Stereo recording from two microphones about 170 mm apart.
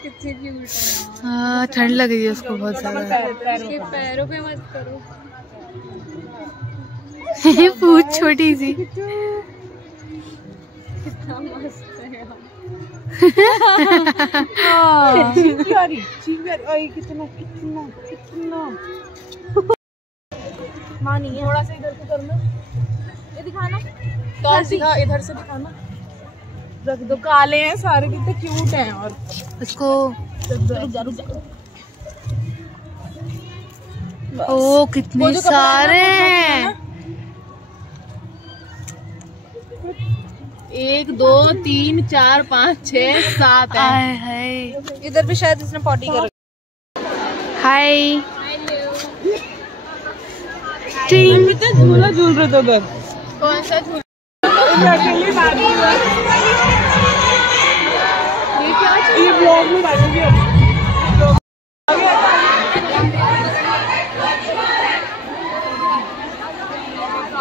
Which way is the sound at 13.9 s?
15° right (ahead or behind).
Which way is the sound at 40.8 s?
75° left (ahead or behind).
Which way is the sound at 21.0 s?
10° left (ahead or behind).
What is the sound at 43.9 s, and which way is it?
Speech, 10° right (ahead or behind).